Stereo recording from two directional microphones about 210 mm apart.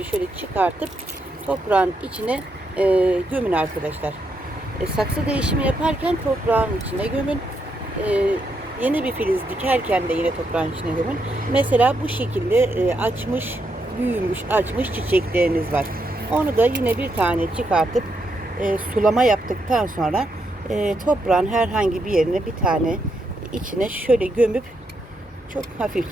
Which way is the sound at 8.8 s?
10° right (ahead or behind).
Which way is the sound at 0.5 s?
10° right (ahead or behind).